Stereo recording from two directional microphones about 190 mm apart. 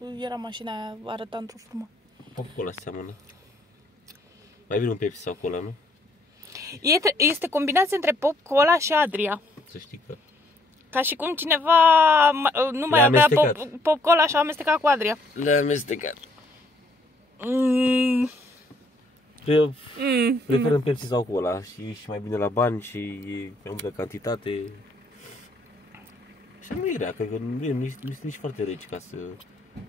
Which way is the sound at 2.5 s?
45° left (ahead or behind).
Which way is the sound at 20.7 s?
25° left (ahead or behind).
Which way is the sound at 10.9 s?
10° right (ahead or behind).